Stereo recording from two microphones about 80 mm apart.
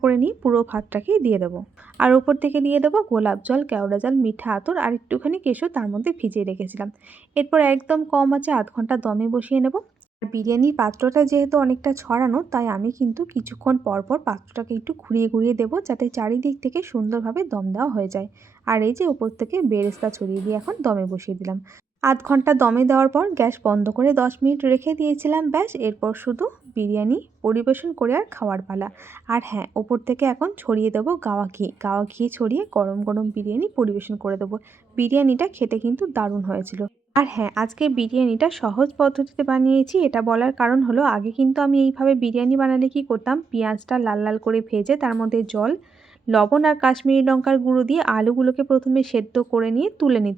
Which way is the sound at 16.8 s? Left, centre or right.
Right.